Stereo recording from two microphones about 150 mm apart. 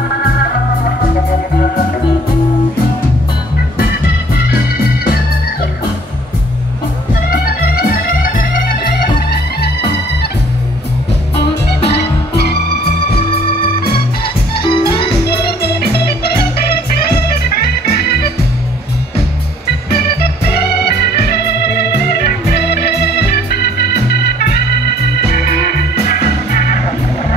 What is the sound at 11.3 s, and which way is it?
Music, 90° left.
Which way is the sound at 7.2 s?
80° left.